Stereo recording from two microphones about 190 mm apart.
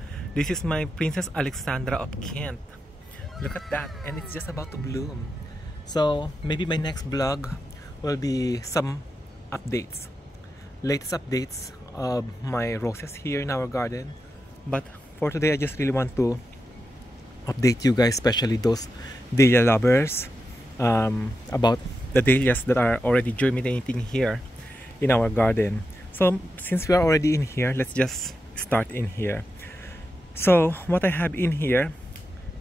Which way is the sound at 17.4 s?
15° left (ahead or behind).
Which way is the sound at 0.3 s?
5° left (ahead or behind).